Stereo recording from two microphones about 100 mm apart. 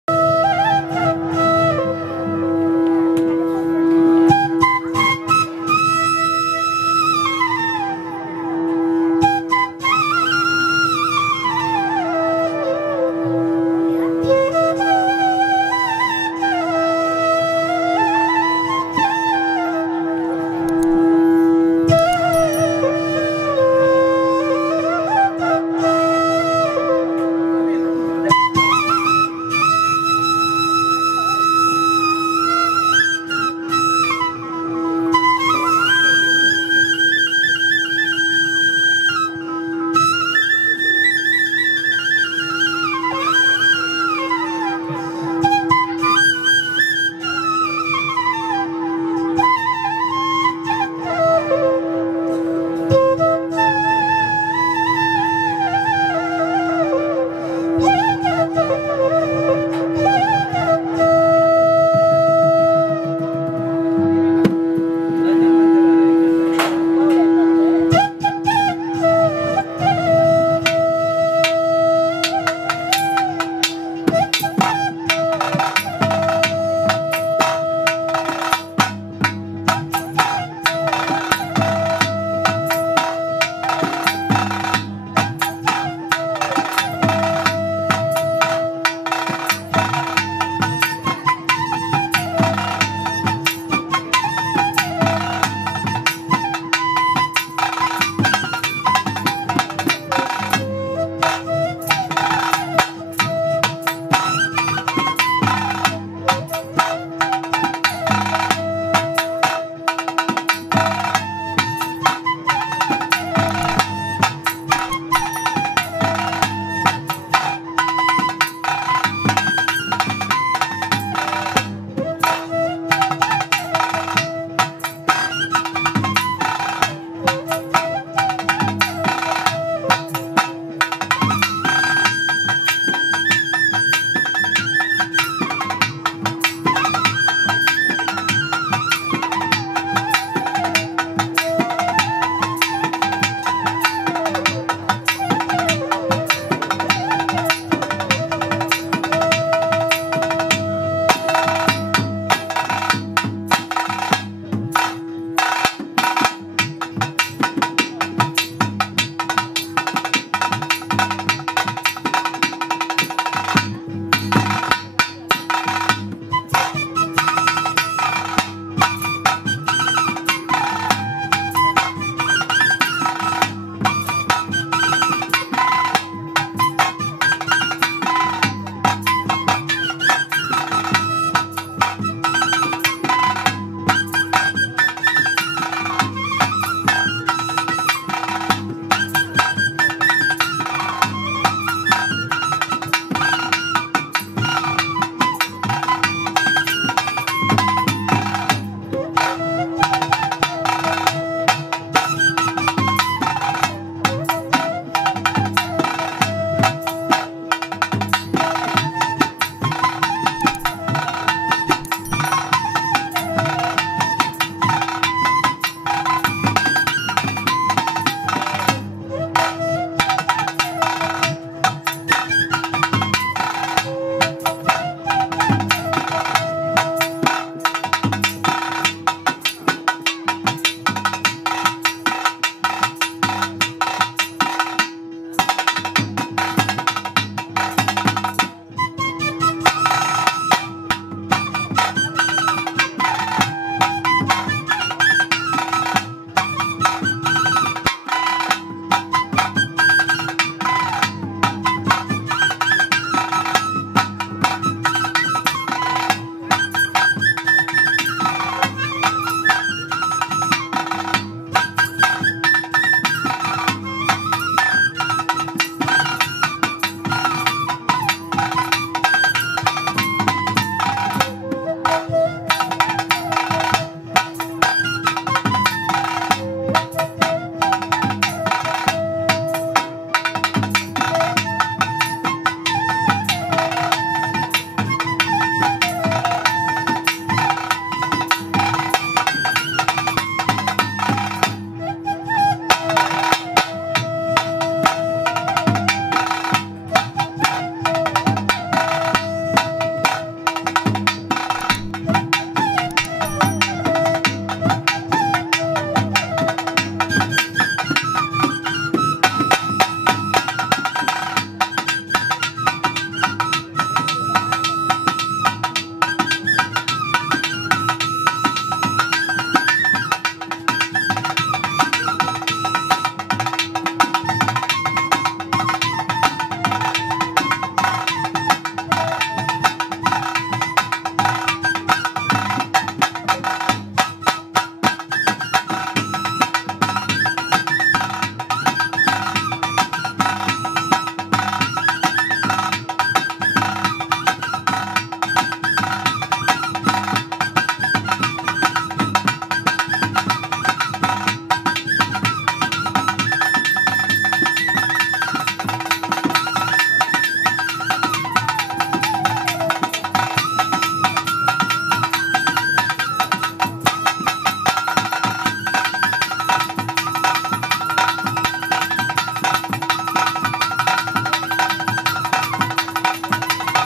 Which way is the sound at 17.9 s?
30° right (ahead or behind).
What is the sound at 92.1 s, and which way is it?
Music, 10° left (ahead or behind).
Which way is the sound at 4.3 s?
30° right (ahead or behind).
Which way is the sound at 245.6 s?
10° left (ahead or behind).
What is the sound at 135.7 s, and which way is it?
Music, 10° left (ahead or behind).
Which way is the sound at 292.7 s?
10° left (ahead or behind).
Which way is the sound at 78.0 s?
10° left (ahead or behind).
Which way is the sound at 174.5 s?
25° right (ahead or behind).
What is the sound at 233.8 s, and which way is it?
Cowbell, 10° left (ahead or behind).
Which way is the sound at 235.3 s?
10° left (ahead or behind).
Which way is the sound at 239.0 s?
30° right (ahead or behind).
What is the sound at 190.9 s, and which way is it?
Music, 10° left (ahead or behind).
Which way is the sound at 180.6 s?
10° left (ahead or behind).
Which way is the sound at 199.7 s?
10° left (ahead or behind).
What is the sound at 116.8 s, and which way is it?
Music, 10° left (ahead or behind).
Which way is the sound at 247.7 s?
10° left (ahead or behind).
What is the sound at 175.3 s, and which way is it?
Music, 10° left (ahead or behind).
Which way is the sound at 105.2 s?
10° left (ahead or behind).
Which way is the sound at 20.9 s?
20° right (ahead or behind).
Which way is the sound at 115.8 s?
10° left (ahead or behind).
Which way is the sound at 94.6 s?
10° left (ahead or behind).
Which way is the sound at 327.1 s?
10° left (ahead or behind).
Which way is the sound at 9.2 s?
30° right (ahead or behind).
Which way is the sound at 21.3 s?
10° right (ahead or behind).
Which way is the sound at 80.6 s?
10° left (ahead or behind).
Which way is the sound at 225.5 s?
10° left (ahead or behind).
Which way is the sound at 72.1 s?
10° left (ahead or behind).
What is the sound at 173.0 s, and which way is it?
Music, 10° left (ahead or behind).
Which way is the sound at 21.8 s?
30° right (ahead or behind).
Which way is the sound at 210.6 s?
10° left (ahead or behind).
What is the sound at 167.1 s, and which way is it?
Music, 10° left (ahead or behind).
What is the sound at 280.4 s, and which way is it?
Music, 10° left (ahead or behind).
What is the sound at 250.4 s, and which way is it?
Music, 10° left (ahead or behind).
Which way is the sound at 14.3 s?
30° right (ahead or behind).